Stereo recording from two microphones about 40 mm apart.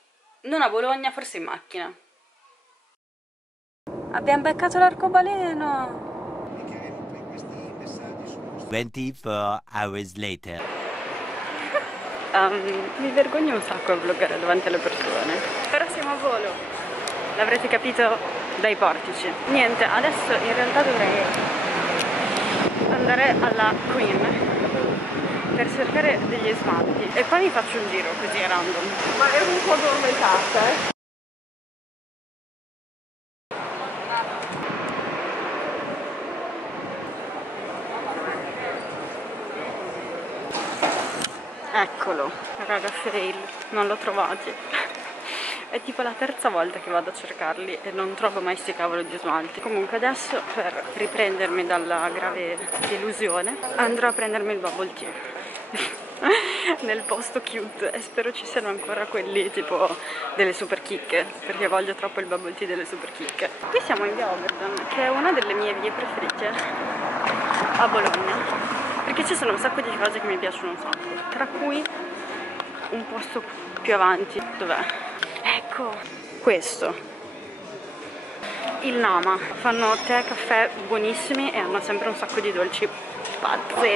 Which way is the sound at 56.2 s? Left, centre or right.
Centre.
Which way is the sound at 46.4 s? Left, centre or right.
Centre.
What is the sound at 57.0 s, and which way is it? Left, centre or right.
Speech, centre.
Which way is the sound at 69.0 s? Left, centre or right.
Centre.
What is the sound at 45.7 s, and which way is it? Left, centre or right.
A woman's voice, centre.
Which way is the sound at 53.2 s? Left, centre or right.
Centre.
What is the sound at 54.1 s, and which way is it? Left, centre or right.
A woman's voice, centre.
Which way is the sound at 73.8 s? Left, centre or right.
Centre.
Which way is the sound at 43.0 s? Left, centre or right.
Centre.